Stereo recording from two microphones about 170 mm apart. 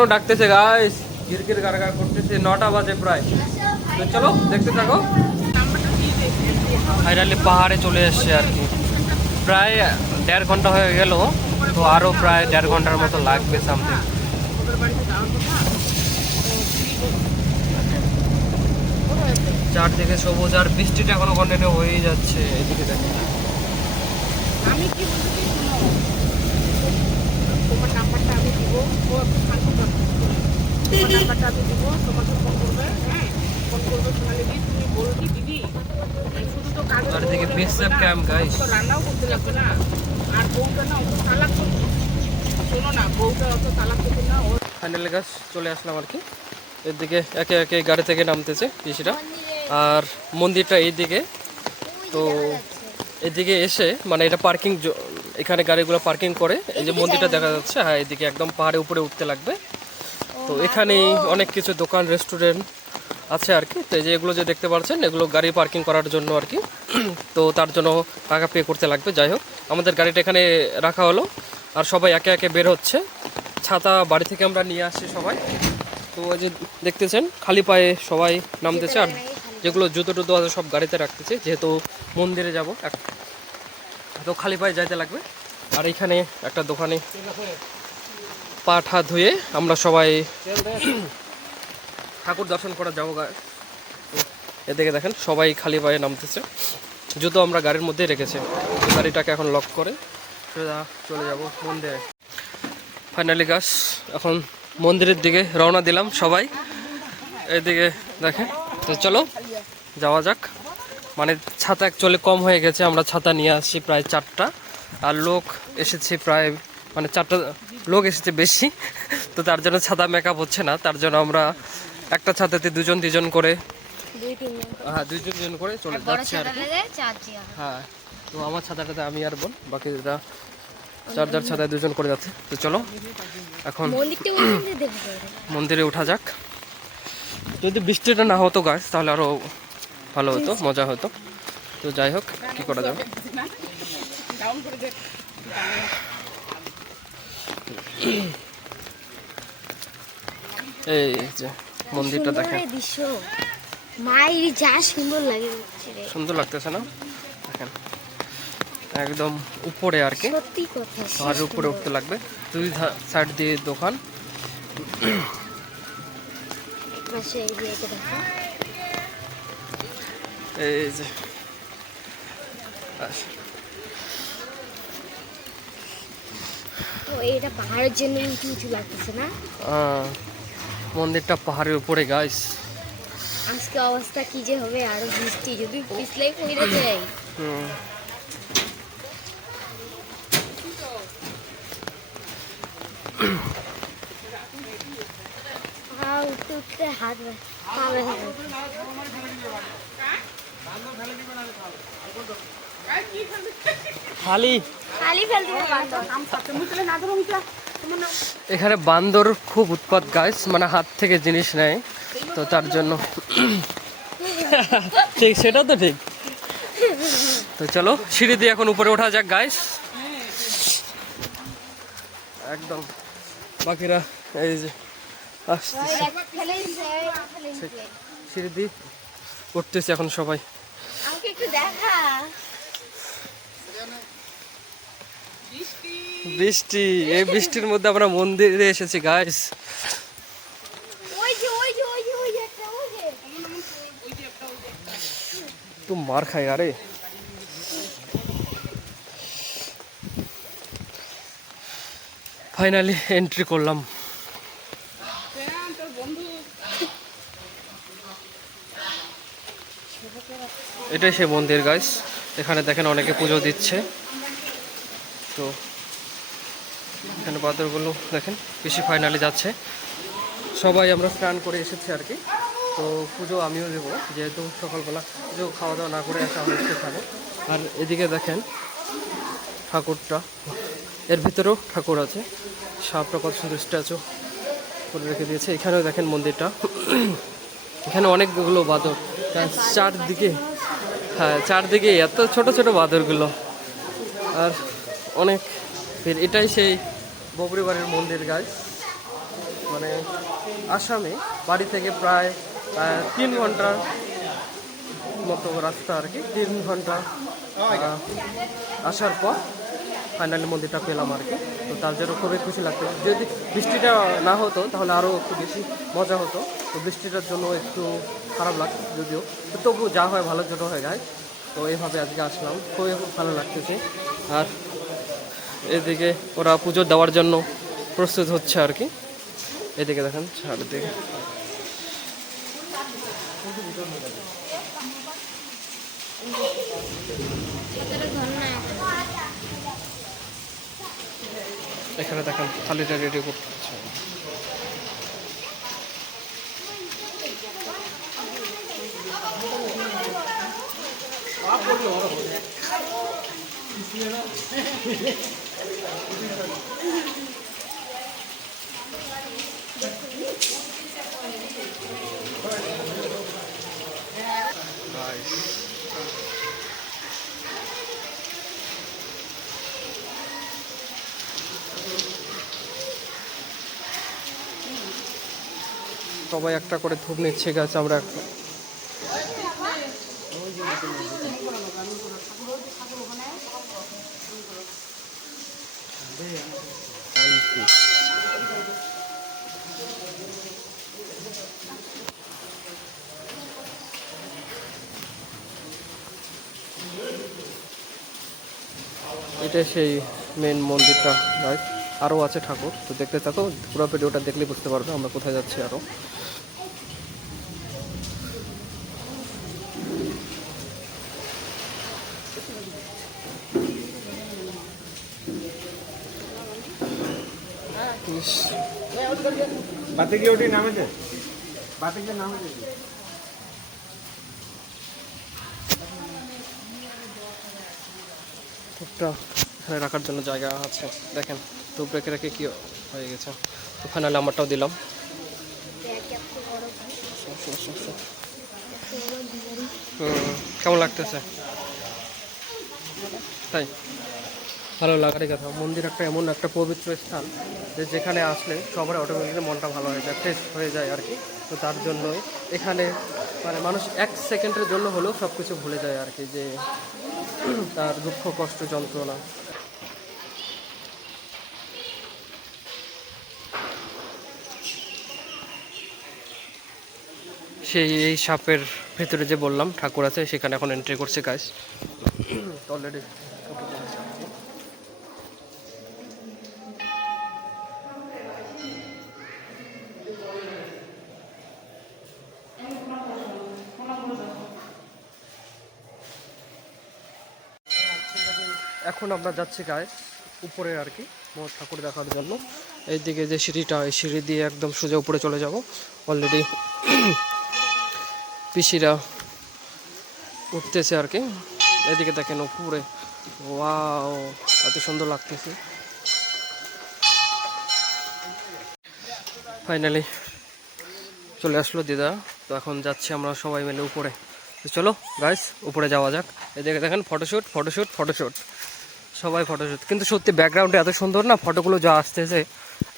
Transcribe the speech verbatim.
ডাকতেছে গাইস, কিরকির গারগার করতেছে, নটা বাজে প্রায়। তো চলো দেখতে থাকো। ফাইনালি পাহাড়ে চলে এসছে আর কি, প্রায় দেড় ঘন্টা হয়ে গেল, তো আরো প্রায় দেড় ঘন্টার মতো লাগবে সামথিং। চারদিকে সবুজ আর বৃষ্টিটা এখনো কন্টিনিউ হয়েই যাচ্ছে। এদিকে দেখেন, আমি কি বলছি শুনো, তোমার নাম্বারটা আমি দিব, ও শান্ত থাকো, তোমার নাম্বারটা আমি দিব, তোমাকে ফোন করবে, হ্যাঁ ফোন করবে সোনালি দি, তুমি বলবি দিদি শুধু তো কাগজ আর এদিকে বেসঅ্যাপ ক্যাম্প গাইস, তো রান্নাও করতে লাগবে না। আর বউটা না অত তালাক করবে, শোনো না বউটা অত তালাক করবে না। ও ফাইনালি গাইস চলে আসলাম আর কি। এদিকে একে একে গাড়ি থেকে নামতেছে পিসিরা, আর মন্দিরটা এইদিকে। তো এদিকে এসে মানে এটা পার্কিং, এখানে গাড়িগুলো পার্কিং করে, এই যে মন্দিরটা দেখা যাচ্ছে, হ্যাঁ এদিকে একদম পাহাড়ের উপরে উঠতে লাগবে। তো এখানেই অনেক কিছু দোকান রেস্টুরেন্ট আছে আর কি। তো এই যে এগুলো যে দেখতে পাচ্ছেন, এগুলো গাড়ি পার্কিং করার জন্য আর কি। তো তার জন্য টাকা পে করতে লাগবে। যাই হোক, আমাদের গাড়িটা এখানে রাখা হলো, আর সবাই একে একে বের হচ্ছে। ছাতা বাড়ি থেকে আমরা নিয়ে আসছি সবাই। তো ওই যে দেখতেছেন খালি পায়ে সবাই নামতেছে, আর যেগুলো জুতো টুতো আছে সব গাড়িতে রাখতেছে, যেহেতু মন্দিরে যাব তো খালি পায়ে যাইতে লাগবে। আর এইখানে একটা দোকানে পা ঠা ধুয়ে আমরা সবাই ঠাকুর দর্শন করা যাবো। এদিকে দেখেন সবাই খালি পায়ে নামতেছে, জুতো আমরা গাড়ির মধ্যেই রেখেছি। গাড়িটাকে এখন লক করে সোজা চলে যাব মন্দিরে। ফাইনালি গাছ এখন মন্দিরের দিকে রওনা দিলাম সবাই। এদিকে দেখেন, তো চলো যাওয়া যাক। মানে ছাতা অ্যাকচুয়ালি কম হয়ে গেছে, আমরা ছাতা নিয়ে আসছি প্রায় চারটা, আর লোক এসেছে প্রায় মানে চারটা লোক এসেছে বেশি। তো তার জন্য ছাতা মেকআপ হচ্ছে না, তার জন্য আমরা একটা ছাতাতে দুজন দুজন করে হ্যাঁ দুইজন দুজন করে চলে যাচ্ছি আর কি। হ্যাঁ, তো আমার ছাতাটাতে আমি আর বোন, বাকিটা চার চার ছাতায় দুজন করে যাচ্ছে। তো চলো এখন মন্দিরে ওঠা যাক। যদি বৃষ্টিটা না হতো গাছ তাহলে আরো ভালো হতো, মজা হতো। তো যাই হোক, কি করা যাবে। এই যে মন্দিরটা দেখেন, সুন্দর লাগতেছে না? দেখেন একদম উপরে আর কি, পাহাড়ের উপরে উঠতে লাগবে। দুই সাইড দিয়ে দোকান। এই যে এটা পাহাড়ের জন্য উঁচু উঁচু লাগতেছে না? মন্দিরটা পাহাড়ের উপরে গাইস। আজকে অবস্থা কি যে হবে, আরো বৃষ্টি যদি পিছলাই পড়ে যায়। হুম, হ্যাঁ উঠতে উঠতে হাত পা ব্যথা করে। খালি খালি ফেলতে এখানে বান্দর খুব উৎপাত গাইস, মানে হাত থেকে জিনিস নেয়, তো তার জন্য ঠিক সেটা তো ঠিক। তো চলো সিঁড়ি দিয়ে এখন উপরে ওঠা যাক গাইস। একদম বাকিরা এই যে সিঁড়ি দিয়ে উঠতেছে এখন সবাই। বৃষ্টি, এই বৃষ্টির মধ্যে আমরা মন্দিরে এসেছি গাইস। তো মার খাই আরে। ফাইনালি এন্ট্রি করলাম। এটাই সেই মন্দির গাইস। এখানে দেখেন অনেকে পুজো দিচ্ছে। তো এখানে বাদরগুলো দেখেন বেশি ফাইনালি যাচ্ছে। সবাই আমরা স্নান করে এসেছি আর কি। তো পুজো আমিও দেবো, যেহেতু সকালবেলা পুজো খাওয়া দাওয়া না করে একটা আমরা খাবো। আর এদিকে দেখেন ঠাকুরটা, এর ভিতরেও ঠাকুর আছে, সাপটা কত সুন্দর স্ট্যাচু করে রেখে দিয়েছে। এখানেও দেখেন মন্দিরটা, এখানে অনেকগুলো বাদর, চারদিকে হ্যাঁ চারদিকে এত ছোট ছোট বাদরগুলো। আর অনেক এটাই সেই বগরিবাড়ির মন্দির গাইস। মানে আসামে বাড়ি থেকে প্রায় তিন ঘন্টার মতো রাস্তা আর কি, তিন ঘন্টা আসার পর ফাইনালি মন্দিরটা পেলাম আর কি। তো তার জন্য খুবই খুশি লাগতো। যদি বৃষ্টিটা না হতো তাহলে আরও একটু বেশি মজা হতো। তো বৃষ্টিটার জন্য একটু খারাপ লাগতো যদিও, তো তবু যা হয় ভালোর জন্য হয়ে যায়। তো এইভাবে আজকে আসলাম, খুবই ভালো লাগতেছে। আর এদিকে ওরা পুজো দেওয়ার জন্য প্রস্তুত হচ্ছে আর কি। এদিকে দেখেন চারদিকে এখানে দেখেন থালিটা রেডি করতেছে। সবাই একটা করে ধূপ নিচ্ছে গাছ। আমরা এটা সেই মেন মন্দিরটা গাইস। আরও আছে ঠাকুর, তো দেখতে থাকো, পুরো ভিডিওটা দেখলে বুঝতে পারবে আমরা কোথায় যাচ্ছি। আরও বাতিক ওটি নামেছে, বাতিকের নাম আছে। ধূপটা এখানে রাখার জন্য জায়গা আছে, দেখেন ধূপ রেখে রেখে কি হয়ে গেছে। তো ফাইনালি আমারটাও দিলাম। কেমন লাগতেছে? তাই ভালো লাগারই কথা। মন্দির একটা এমন একটা পবিত্র স্থান যে যেখানে আসলে সবার অটোমেটিক্যালি মনটা ভালো হয়ে যায়, ফ্রেশ হয়ে যায় আর কি। তো তার জন্যই এখানে মানে মানুষ এক সেকেন্ডের জন্য হলেও সব কিছু ভুলে যায় আর কি, যে তার দুঃখ কষ্ট যন্ত্রণা। সেই এই সাপের ভেতরে যে বললাম ঠাকুর আছে, সেখানে এখন এন্ট্রি করছে গাইস। অলরেডি এখন আমরা যাচ্ছি গাইস উপরে আর কি ঠাকুর দেখার জন্য। এইদিকে যে সিঁড়িটা, এই সিঁড়ি দিয়ে একদম সোজা উপরে চলে যাব। অলরেডি পিসিরা উঠতেছে আর কি। এদিকে দেখেন উপরে, ওয়াও এত সুন্দর লাগতেছে। ফাইনালি চলে আসলো দিদা। তো এখন যাচ্ছি আমরা সবাই মিলে উপরে। তো চলো গাইস উপরে যাওয়া যাক। এদিকে দেখেন ফটোশ্যুট ফটোশ্যুট ফটোশ্যুট সবাই ফটোশ্যুট। কিন্তু সত্যি ব্যাকগ্রাউন্ডে এত সুন্দর না, ফটোগুলো যা আসতেছে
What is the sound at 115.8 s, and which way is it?
Speech, 20° left (ahead or behind).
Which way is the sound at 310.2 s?
10° left (ahead or behind).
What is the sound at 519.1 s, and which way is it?
Speech, 5° left (ahead or behind).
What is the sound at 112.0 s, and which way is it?
Speech, 35° left (ahead or behind).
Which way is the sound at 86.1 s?
Centre (ahead or behind).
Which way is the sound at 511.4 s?
15° left (ahead or behind).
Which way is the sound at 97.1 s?
5° left (ahead or behind).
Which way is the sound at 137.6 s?
45° left (ahead or behind).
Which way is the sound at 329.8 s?
10° right (ahead or behind).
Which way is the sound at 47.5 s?
Centre (ahead or behind).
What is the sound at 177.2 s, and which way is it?
Speech, 55° left (ahead or behind).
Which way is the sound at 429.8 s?
5° left (ahead or behind).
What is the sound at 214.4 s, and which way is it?
Speech, 40° left (ahead or behind).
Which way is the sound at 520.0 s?
20° left (ahead or behind).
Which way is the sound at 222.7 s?
10° left (ahead or behind).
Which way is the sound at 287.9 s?
5° right (ahead or behind).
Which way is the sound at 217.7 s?
10° left (ahead or behind).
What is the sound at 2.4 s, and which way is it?
Speech, centre (ahead or behind).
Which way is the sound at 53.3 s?
5° right (ahead or behind).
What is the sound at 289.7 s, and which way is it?
Speech, 20° right (ahead or behind).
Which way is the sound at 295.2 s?
25° right (ahead or behind).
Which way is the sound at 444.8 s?
70° left (ahead or behind).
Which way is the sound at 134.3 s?
15° left (ahead or behind).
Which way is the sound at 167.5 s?
15° left (ahead or behind).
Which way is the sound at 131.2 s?
5° left (ahead or behind).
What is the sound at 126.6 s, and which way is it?
Speech, 45° right (ahead or behind).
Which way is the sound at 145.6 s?
20° left (ahead or behind).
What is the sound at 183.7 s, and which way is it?
Speech, 60° left (ahead or behind).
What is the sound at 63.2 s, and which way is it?
Speech, 10° left (ahead or behind).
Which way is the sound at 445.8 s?
15° left (ahead or behind).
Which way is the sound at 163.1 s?
15° left (ahead or behind).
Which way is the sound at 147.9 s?
30° left (ahead or behind).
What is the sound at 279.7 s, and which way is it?
Speech, 15° right (ahead or behind).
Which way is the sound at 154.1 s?
60° left (ahead or behind).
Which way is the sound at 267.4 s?
Centre (ahead or behind).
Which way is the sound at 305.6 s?
10° left (ahead or behind).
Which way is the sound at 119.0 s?
10° left (ahead or behind).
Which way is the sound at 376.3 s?
Centre (ahead or behind).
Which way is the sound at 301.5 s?
15° left (ahead or behind).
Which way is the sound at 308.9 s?
25° left (ahead or behind).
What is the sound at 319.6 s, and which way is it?
Speech, 15° left (ahead or behind).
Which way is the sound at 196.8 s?
80° left.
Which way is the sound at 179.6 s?
20° left (ahead or behind).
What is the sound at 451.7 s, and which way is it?
Speech, 15° left (ahead or behind).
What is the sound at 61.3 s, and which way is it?
Speech, centre (ahead or behind).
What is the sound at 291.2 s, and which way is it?
Speech, centre (ahead or behind).